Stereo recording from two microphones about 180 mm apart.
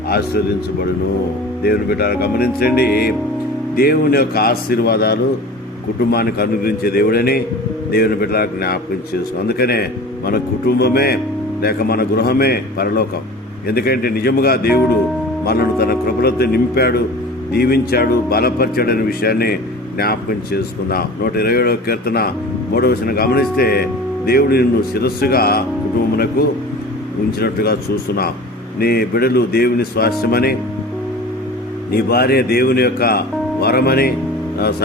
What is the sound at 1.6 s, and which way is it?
Speech, 60° left (ahead or behind).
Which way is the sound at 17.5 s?
60° left (ahead or behind).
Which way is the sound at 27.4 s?
60° left (ahead or behind).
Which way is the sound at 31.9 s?
60° left (ahead or behind).